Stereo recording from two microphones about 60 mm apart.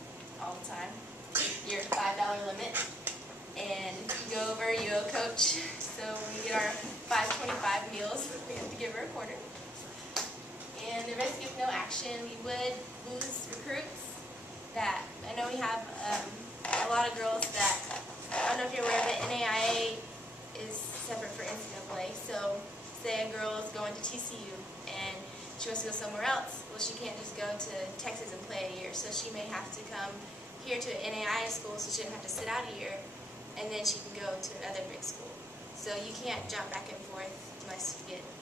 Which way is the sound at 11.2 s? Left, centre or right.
Centre.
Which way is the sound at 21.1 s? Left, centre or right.
Centre.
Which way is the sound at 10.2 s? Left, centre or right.
Centre.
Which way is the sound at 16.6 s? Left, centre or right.
Centre.